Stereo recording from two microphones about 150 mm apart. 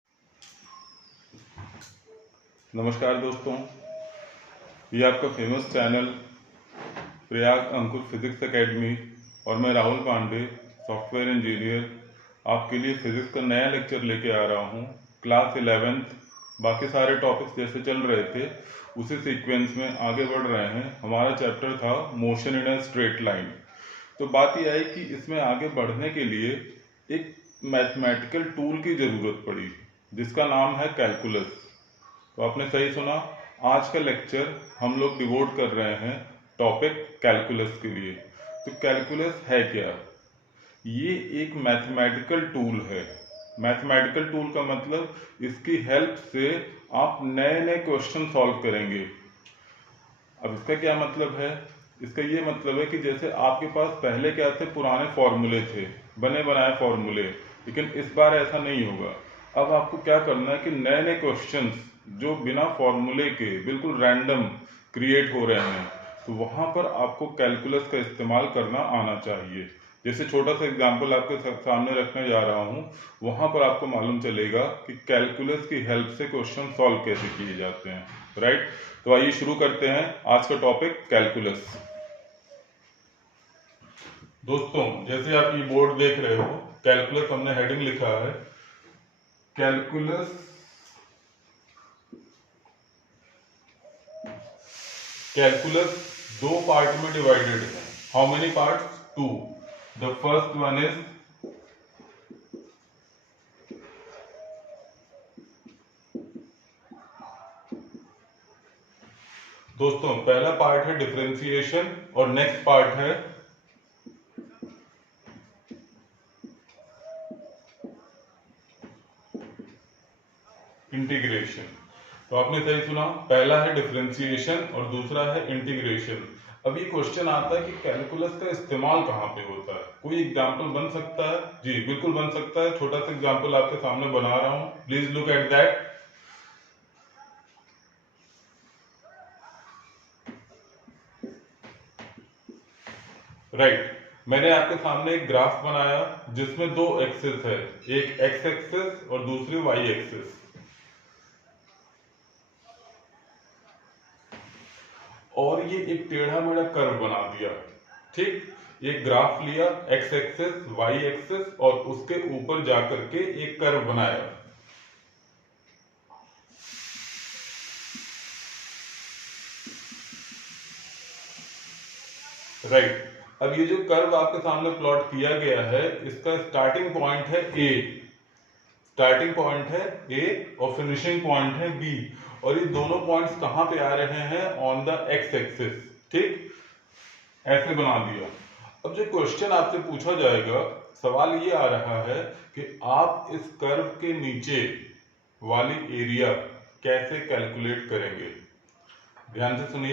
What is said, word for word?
नमस्कार दोस्तों, ये आपका फेमस चैनल प्रयाग अंकुर फिजिक्स एकेडमी और मैं राहुल पांडे सॉफ्टवेयर इंजीनियर आपके लिए फिजिक्स का नया लेक्चर लेके आ रहा हूँ। क्लास इलेवेंथ बाकी सारे टॉपिक्स जैसे चल रहे थे उसी सीक्वेंस में आगे बढ़ रहे हैं। हमारा चैप्टर था motion in a straight line. तो बात यह आई कि इसमें आगे बढ़ने के लिए एक मैथमेटिकल टूल की ज़रूरत पड़ी जिसका नाम है कैलकुलस। तो आपने सही सुना, आज का लेक्चर हम लोग डिवोट कर रहे हैं टॉपिक कैलकुलस के लिए। तो कैलकुलस है क्या? ये एक मैथमेटिकल टूल है। मैथमेटिकल टूल का मतलब इसकी हेल्प से आप नए नए क्वेश्चन सॉल्व करेंगे। अब इसका क्या मतलब है? इसका ये मतलब है कि जैसे आपके पास पहले क्या थे, पुराने फॉर्मूले थे, बने बनाए फॉर्मूले, लेकिन इस बार ऐसा नहीं होगा। अब आपको क्या करना है कि नए नए क्वेश्चंस जो बिना फॉर्मूले के बिल्कुल रैंडम क्रिएट हो रहे हैं, तो वहाँ पर आपको कैलकुलस का इस्तेमाल करना आना चाहिए। जैसे छोटा सा एग्जांपल आपके सामने रखने जा रहा हूँ, वहाँ पर आपको मालूम चलेगा कि कैलकुलस की हेल्प से क्वेश्चन सॉल्व कैसे किए जाते हैं। राइट, तो आइए शुरू करते हैं आज का टॉपिक कैलकुलस। दोस्तों, जैसे आप ये बोर्ड देख रहे हो, कैलकुलस हमने हेडिंग लिखा है। कैलकुलस कैलकुलस दो पार्ट में डिवाइडेड है। How many parts? To. The first one is दोस्तों पहला पार्ट है डिफरेंशिएशन और नेक्स्ट पार्ट है इंटीग्रेशन। तो आपने सही सुना, पहला है डिफरेंशिएशन और दूसरा है इंटीग्रेशन। अब ये क्वेश्चन आता है कि कैलकुलस का इस्तेमाल कहाँ पे होता है? कोई एग्जांपल बन सकता है? जी बिल्कुल बन सकता है। छोटा सा एग्जांपल आपके सामने बना रहा हूं, please look at that. Right, मैंने आपके सामने एक ग्राफ बनाया जिसमें दो एक्सिस है, एक एक्स एक्सिस और दूसरी वाई एक्सिस। और ये एक टेढ़ा मेढ़ा कर्व बना दिया। ठीक, एक ग्राफ लिया, एक्स एक्सिस वाई एक्सिस, और उसके ऊपर जाकर के एक कर्व बनाया। राइट, अब ये जो कर्व आपके सामने प्लॉट किया गया है, इसका स्टार्टिंग पॉइंट है ए, स्टार्टिंग पॉइंट है ए और फिनिशिंग पॉइंट है बी। और ये दोनों पॉइंट्स कहां पे आ रहे हैं? On the x axis. ठीक, ऐसे बना दिया। अब जो क्वेश्चन आपसे पूछा जाएगा, सवाल ये आ रहा है कि आप इस कर्व के नीचे वाली एरिया कैसे कैलकुलेट करेंगे। ध्यान से सुनिए।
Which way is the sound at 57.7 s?
65° left (ahead or behind).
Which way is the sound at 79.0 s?
65° left (ahead or behind).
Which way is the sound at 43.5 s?
60° left (ahead or behind).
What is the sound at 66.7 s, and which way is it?
Speech, 60° left (ahead or behind).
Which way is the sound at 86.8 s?
45° left (ahead or behind).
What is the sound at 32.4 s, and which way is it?
A man's voice, 60° left (ahead or behind).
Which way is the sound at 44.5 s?
65° left (ahead or behind).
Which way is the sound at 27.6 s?
60° left (ahead or behind).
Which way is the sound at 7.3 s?
65° left (ahead or behind).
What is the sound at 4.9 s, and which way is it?
A man's voice, 65° left (ahead or behind).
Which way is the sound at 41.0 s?
65° left (ahead or behind).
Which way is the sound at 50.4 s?
65° left (ahead or behind).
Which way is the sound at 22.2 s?
60° left (ahead or behind).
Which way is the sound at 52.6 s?
60° left (ahead or behind).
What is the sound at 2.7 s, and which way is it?
A man's voice, 60° left (ahead or behind).